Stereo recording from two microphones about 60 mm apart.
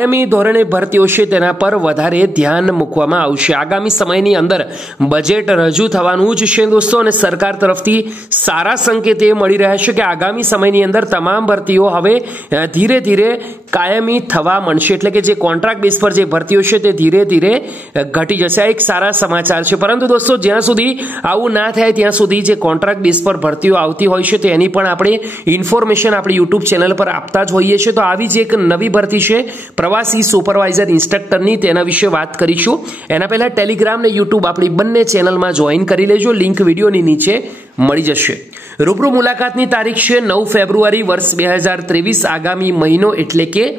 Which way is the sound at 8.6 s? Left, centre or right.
Centre.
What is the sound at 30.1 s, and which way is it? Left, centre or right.
Speech, right.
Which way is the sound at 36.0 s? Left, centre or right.
Right.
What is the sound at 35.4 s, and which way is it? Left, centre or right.
Speech, centre.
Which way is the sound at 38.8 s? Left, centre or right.
Right.